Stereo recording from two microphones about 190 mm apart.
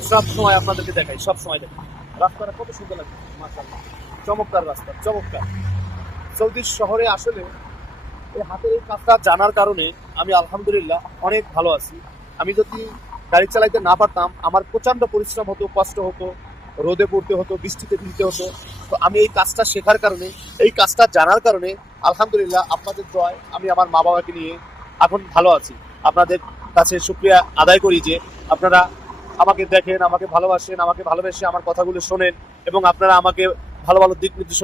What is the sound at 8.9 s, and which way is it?
Speech, 15° right (ahead or behind).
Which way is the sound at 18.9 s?
15° right (ahead or behind).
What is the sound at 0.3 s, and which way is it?
Speech, 15° right (ahead or behind).